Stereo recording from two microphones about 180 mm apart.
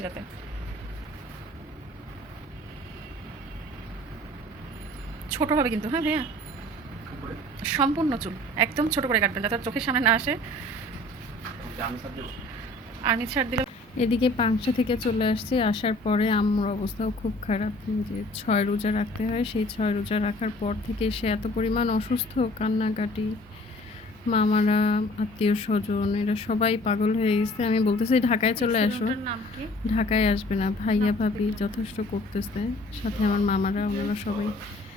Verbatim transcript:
যাতে ছোট হবে কিন্তু। হ্যাঁ ভাইয়া, সম্পূর্ণ চুল একদম ছোট করে কাটবেন যাতে চোখের সামনে না আসে। আর্মি ছাড় দিলে এদিকে পাংশা থেকে চলে আসছে। আসার পরে আম্মুর অবস্থাও খুব খারাপ, যে ছয় রোজা রাখতে হয়, সেই ছয় রোজা রাখার পর থেকে সে এত পরিমাণ অসুস্থ, কান্নাকাটি, মামারা, আত্মীয় স্বজন এরা সবাই পাগল হয়ে গেছে। আমি বলতেছি ঢাকায় চলে আসো, ঢাকায় আসবে না, ভাইয়া ভাবি যথেষ্ট করতেছে, সাথে আমার মামারা, ওনারা সবাই।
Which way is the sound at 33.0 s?
45° left (ahead or behind).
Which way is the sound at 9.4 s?
35° right (ahead or behind).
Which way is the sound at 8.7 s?
25° right (ahead or behind).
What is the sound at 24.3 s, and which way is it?
Speech, 40° left (ahead or behind).